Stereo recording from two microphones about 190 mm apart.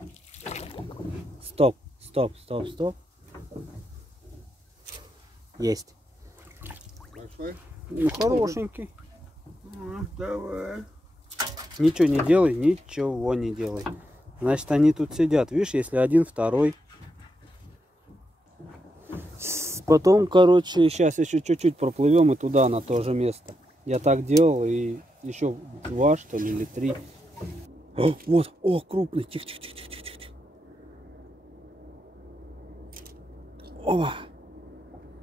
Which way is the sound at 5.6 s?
20° right (ahead or behind).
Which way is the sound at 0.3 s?
35° left (ahead or behind).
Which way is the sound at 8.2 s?
15° right (ahead or behind).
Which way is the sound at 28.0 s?
30° right (ahead or behind).